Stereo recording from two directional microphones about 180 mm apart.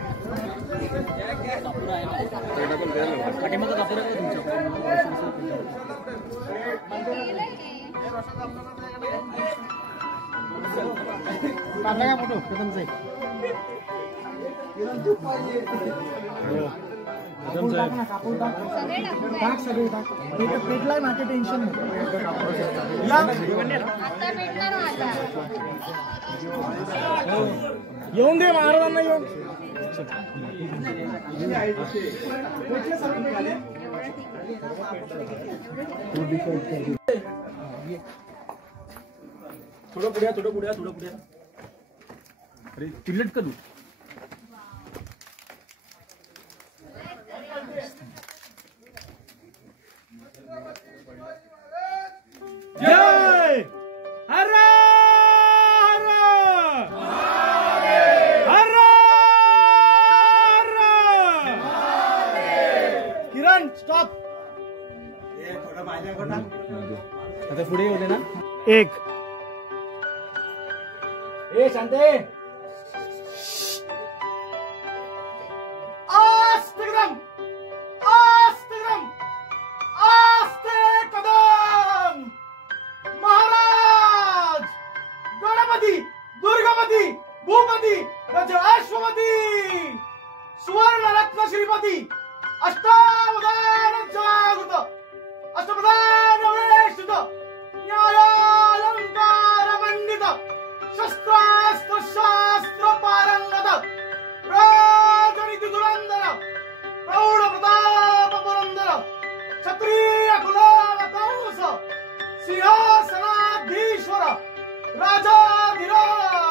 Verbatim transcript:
काढला फोटो कदम से एकदम चुप पाहिजे एकदम टाक ना कापून टाक टाक सगळे टाक पेट पेटला नाके टेन्शन नाही या आता पेटला ना आता येऊन दे महाराजांना येऊन कुठले सगळे खाली थोड़ा पुढे थोड़ा पुढे थोड़ा पुढे अरे चिल्लट करू जय हर हर हर किरण स्टॉप ये थोड़ा माझ्याकडे ना आता पुढे येऊ दे ना एक ए शांते आस्ते कदम आस्ते कदम आस्ते कदम महाराज गणपति दुर्गापति भूपति अश्वपति सुवर्ण रत्न श्रीपति अष्टावधान जागृत अष्टप्रधान वेष्टित न्यायालंकार मंडित शस्त्रास्त्र शास्त्र पारंगत राजनीति धुरंधर प्रौढ प्रताप पुरंदर क्षत्रिय कुलावतंस सिंहासनाधीश्वर राजाधिराज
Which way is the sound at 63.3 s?
55° left (ahead or behind).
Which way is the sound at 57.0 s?
10° right (ahead or behind).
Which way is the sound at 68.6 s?
10° left (ahead or behind).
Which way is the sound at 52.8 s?
45° right (ahead or behind).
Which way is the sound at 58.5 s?
50° right (ahead or behind).